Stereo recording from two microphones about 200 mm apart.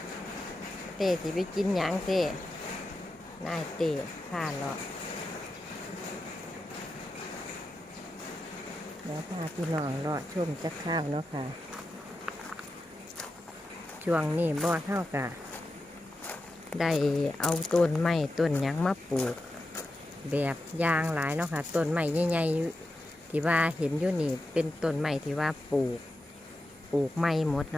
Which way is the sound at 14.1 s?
10° right (ahead or behind).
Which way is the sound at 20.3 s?
10° right (ahead or behind).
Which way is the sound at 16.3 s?
Centre (ahead or behind).